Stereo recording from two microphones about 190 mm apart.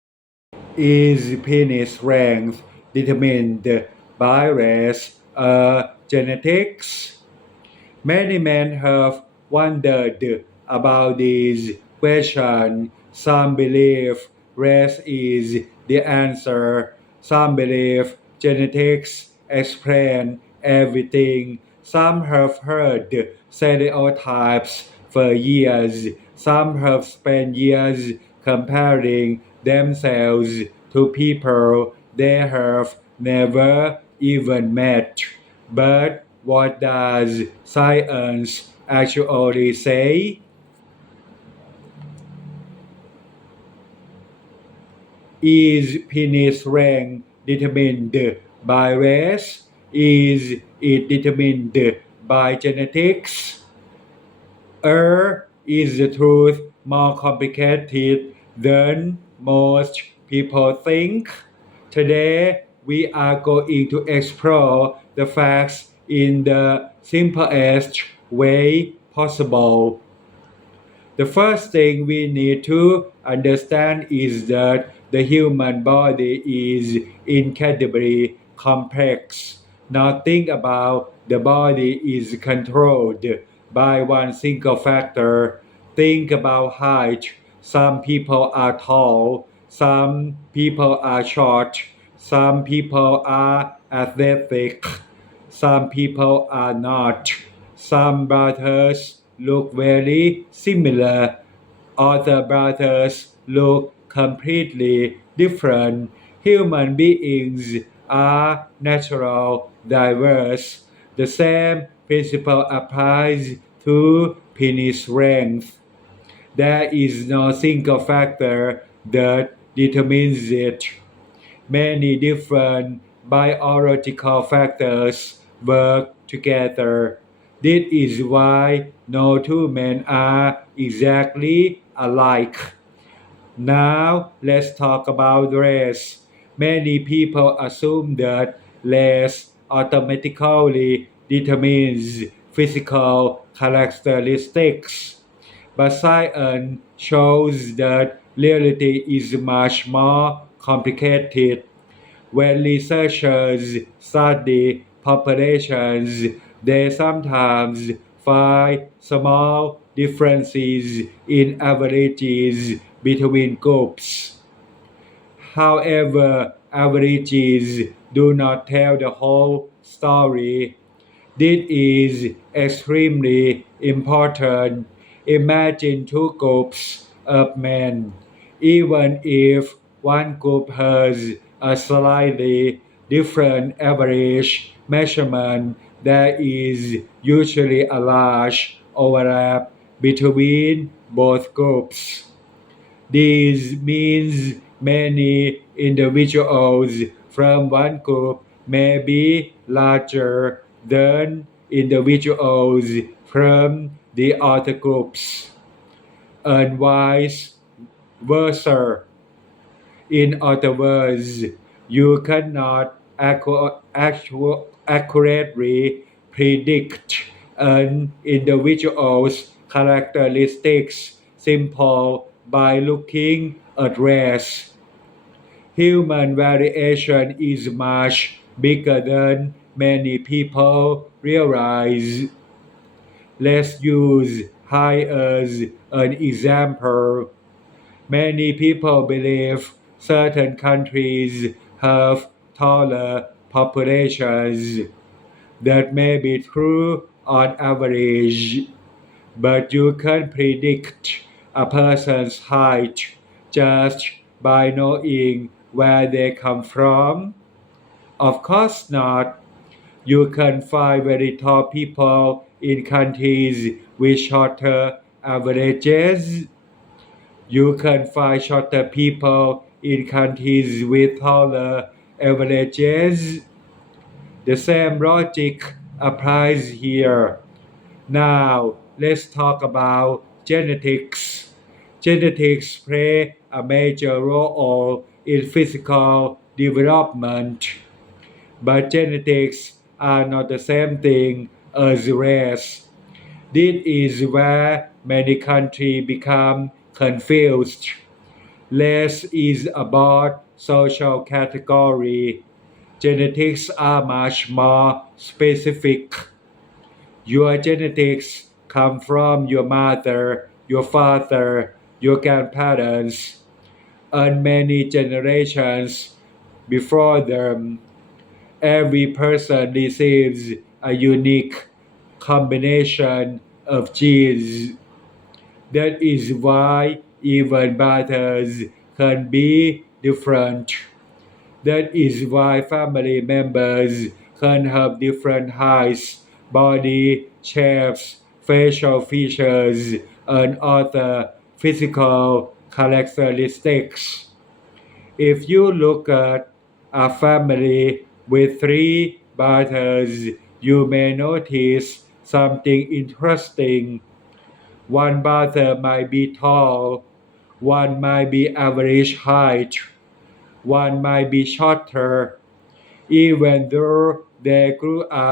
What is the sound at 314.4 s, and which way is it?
Speech, 60° right (ahead or behind).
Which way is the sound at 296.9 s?
70° right (ahead or behind).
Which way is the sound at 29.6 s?
65° right (ahead or behind).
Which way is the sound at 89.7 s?
10° right (ahead or behind).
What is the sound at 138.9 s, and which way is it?
Speech, 10° right (ahead or behind).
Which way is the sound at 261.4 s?
10° right (ahead or behind).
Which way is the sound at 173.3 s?
10° right (ahead or behind).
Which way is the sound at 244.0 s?
10° right (ahead or behind).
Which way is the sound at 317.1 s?
10° right (ahead or behind).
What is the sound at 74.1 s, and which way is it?
Speech, 10° right (ahead or behind).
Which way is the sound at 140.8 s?
10° right (ahead or behind).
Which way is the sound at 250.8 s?
65° right (ahead or behind).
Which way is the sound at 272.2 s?
60° right (ahead or behind).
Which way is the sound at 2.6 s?
70° right (ahead or behind).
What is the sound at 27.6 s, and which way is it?
Speech, 60° right (ahead or behind).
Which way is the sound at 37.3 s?
60° right (ahead or behind).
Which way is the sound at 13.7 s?
10° right (ahead or behind).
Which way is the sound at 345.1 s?
10° right (ahead or behind).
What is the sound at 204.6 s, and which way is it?
Speech, 65° right (ahead or behind).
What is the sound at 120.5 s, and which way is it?
Mantra, 10° right (ahead or behind).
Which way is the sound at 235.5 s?
10° right (ahead or behind).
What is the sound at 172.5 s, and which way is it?
Speech, 70° right (ahead or behind).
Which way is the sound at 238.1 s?
10° right (ahead or behind).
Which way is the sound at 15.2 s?
65° right (ahead or behind).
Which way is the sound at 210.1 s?
10° right (ahead or behind).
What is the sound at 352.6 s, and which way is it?
Speech, 60° right (ahead or behind).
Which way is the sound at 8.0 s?
10° right (ahead or behind).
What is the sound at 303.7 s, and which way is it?
Speech, 10° right (ahead or behind).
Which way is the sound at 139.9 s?
60° right (ahead or behind).